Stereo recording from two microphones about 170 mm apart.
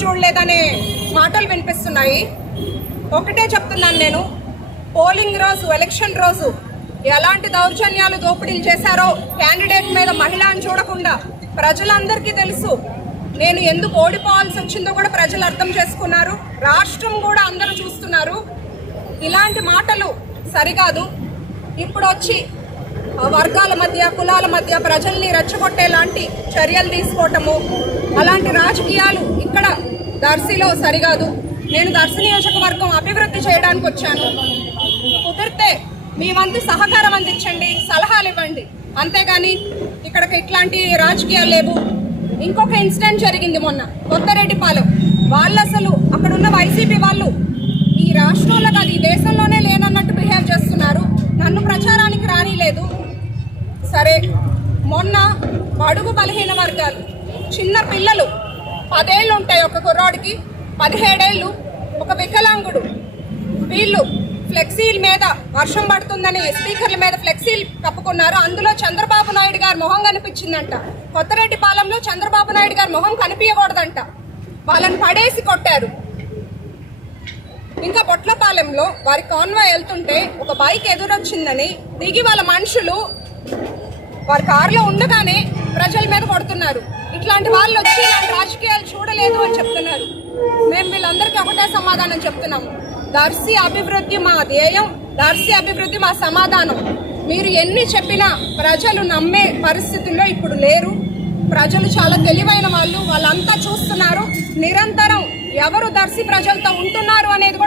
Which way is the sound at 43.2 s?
30° left (ahead or behind).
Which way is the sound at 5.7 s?
30° left (ahead or behind).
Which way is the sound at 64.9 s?
30° left (ahead or behind).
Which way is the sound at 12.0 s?
30° left (ahead or behind).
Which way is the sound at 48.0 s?
35° left (ahead or behind).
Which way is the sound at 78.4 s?
30° left (ahead or behind).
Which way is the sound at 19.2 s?
30° left (ahead or behind).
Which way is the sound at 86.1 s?
30° left (ahead or behind).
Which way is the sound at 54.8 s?
35° left (ahead or behind).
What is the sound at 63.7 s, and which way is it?
A woman's voice, 30° left (ahead or behind).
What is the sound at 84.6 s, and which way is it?
A woman's voice, 30° left (ahead or behind).